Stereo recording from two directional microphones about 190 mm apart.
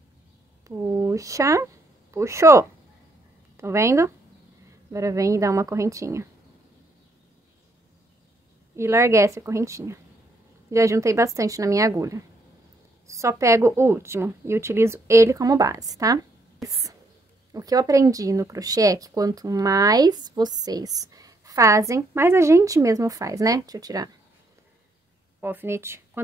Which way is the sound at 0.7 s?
15° right (ahead or behind).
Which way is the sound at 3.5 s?
15° right (ahead or behind).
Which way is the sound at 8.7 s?
15° right (ahead or behind).